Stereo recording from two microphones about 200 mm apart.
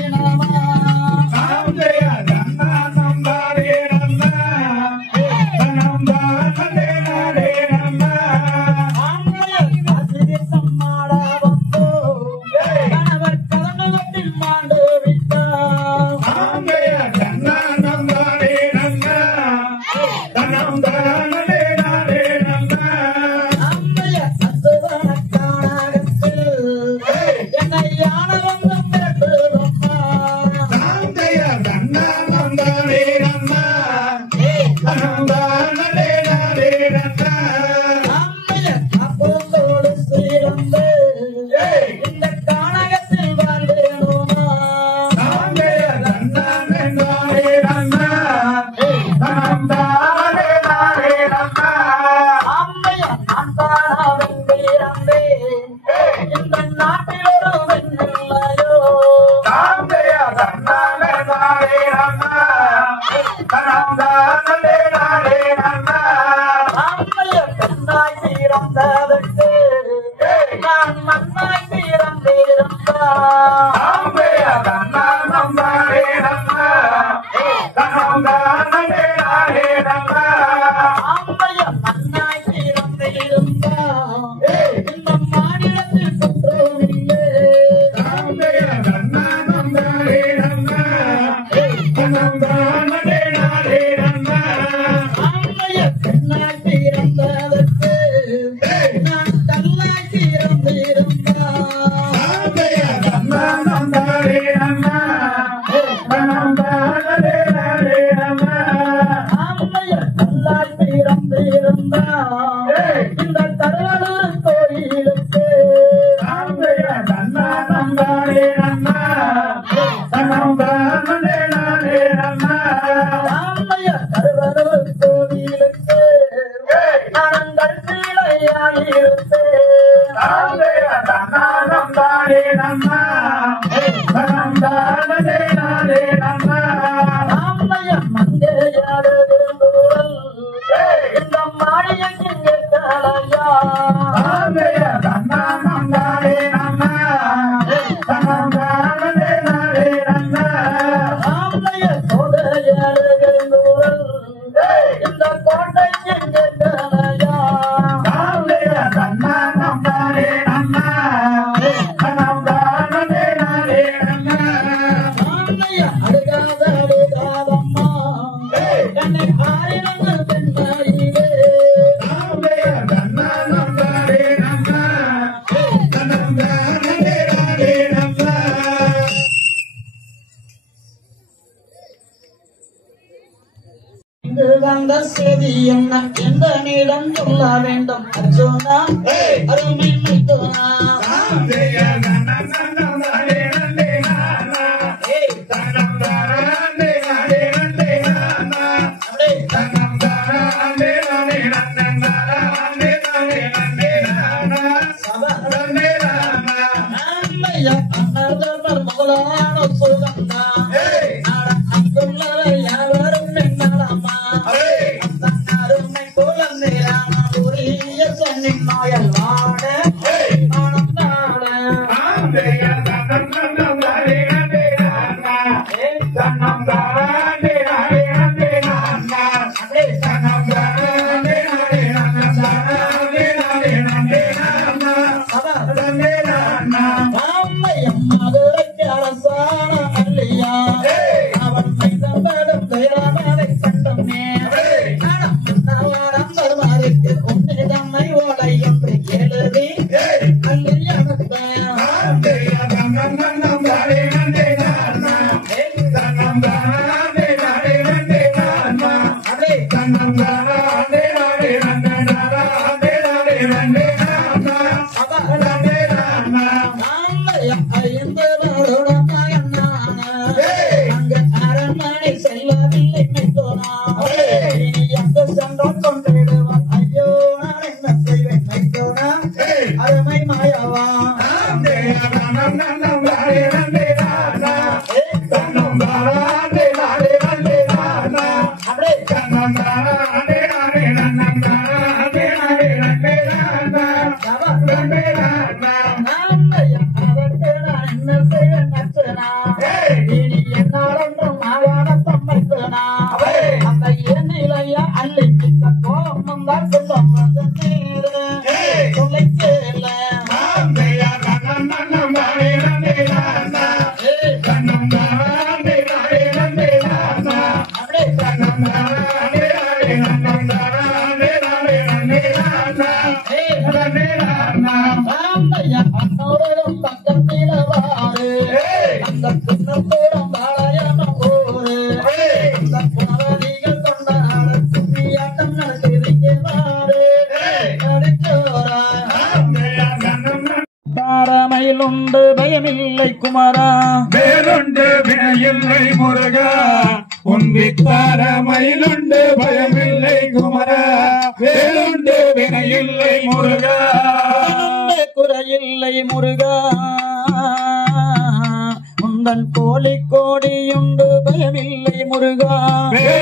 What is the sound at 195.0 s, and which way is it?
Music, 20° right (ahead or behind).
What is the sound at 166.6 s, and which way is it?
Music, 40° right (ahead or behind).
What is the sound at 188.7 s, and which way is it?
Speech, 35° right (ahead or behind).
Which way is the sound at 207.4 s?
55° right (ahead or behind).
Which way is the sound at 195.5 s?
50° right (ahead or behind).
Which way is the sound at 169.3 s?
35° right (ahead or behind).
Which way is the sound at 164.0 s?
50° right (ahead or behind).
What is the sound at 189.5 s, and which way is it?
Music, 50° right (ahead or behind).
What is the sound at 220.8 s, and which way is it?
Music, 55° right (ahead or behind).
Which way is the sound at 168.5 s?
35° right (ahead or behind).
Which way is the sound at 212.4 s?
50° right (ahead or behind).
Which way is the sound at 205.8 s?
55° right (ahead or behind).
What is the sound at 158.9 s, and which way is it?
Music, centre (ahead or behind).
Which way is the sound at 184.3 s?
40° right (ahead or behind).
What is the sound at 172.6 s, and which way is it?
Music, 40° right (ahead or behind).